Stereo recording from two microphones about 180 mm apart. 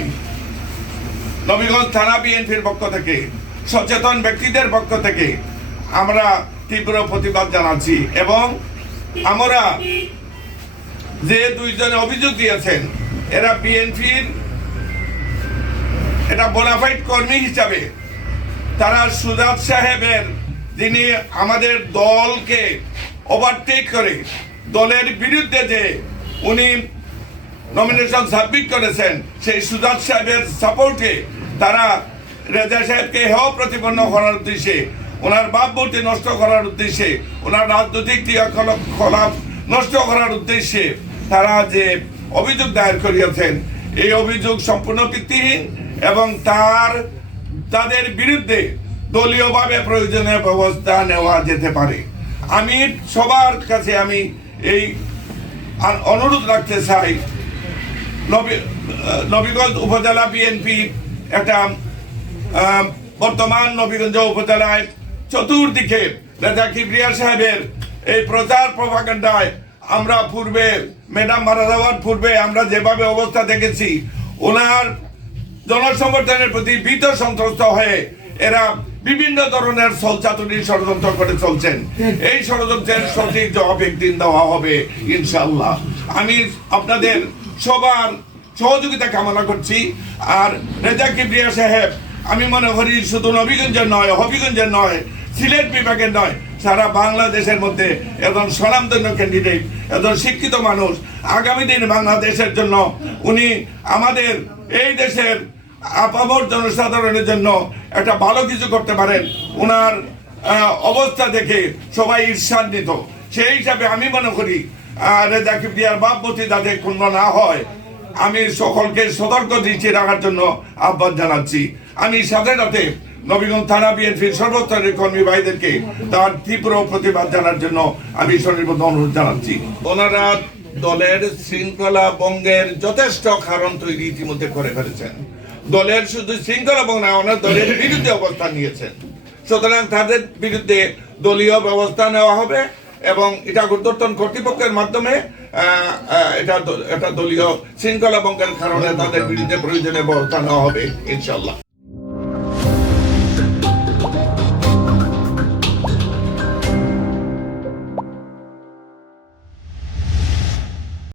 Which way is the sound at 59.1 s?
20° left (ahead or behind).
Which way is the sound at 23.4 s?
20° left (ahead or behind).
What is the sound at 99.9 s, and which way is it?
A man's voice, 20° left (ahead or behind).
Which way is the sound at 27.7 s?
20° left (ahead or behind).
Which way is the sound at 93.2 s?
20° left (ahead or behind).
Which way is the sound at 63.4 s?
20° left (ahead or behind).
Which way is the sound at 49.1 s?
20° left (ahead or behind).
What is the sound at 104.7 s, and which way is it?
A man's voice, 20° left (ahead or behind).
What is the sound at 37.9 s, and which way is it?
A man's voice, 20° left (ahead or behind).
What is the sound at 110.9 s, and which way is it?
A man's voice, 20° left (ahead or behind).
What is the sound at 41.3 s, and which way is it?
A man's voice, 20° left (ahead or behind).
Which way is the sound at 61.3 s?
20° left (ahead or behind).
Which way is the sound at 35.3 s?
20° left (ahead or behind).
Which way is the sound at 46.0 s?
15° left (ahead or behind).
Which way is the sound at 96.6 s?
15° left (ahead or behind).